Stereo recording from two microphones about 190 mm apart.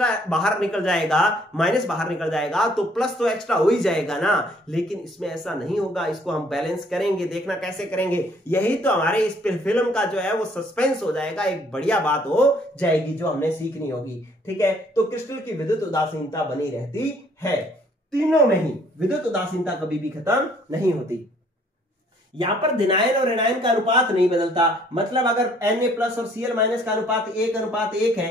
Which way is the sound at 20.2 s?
15° right (ahead or behind).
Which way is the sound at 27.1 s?
5° right (ahead or behind).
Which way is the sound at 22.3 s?
25° right (ahead or behind).